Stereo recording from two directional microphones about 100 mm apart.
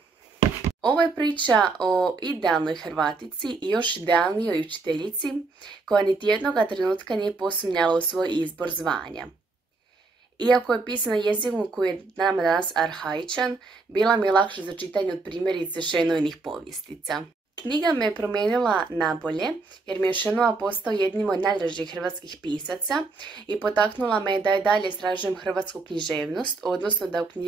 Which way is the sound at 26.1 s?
5° left (ahead or behind).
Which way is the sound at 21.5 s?
45° right (ahead or behind).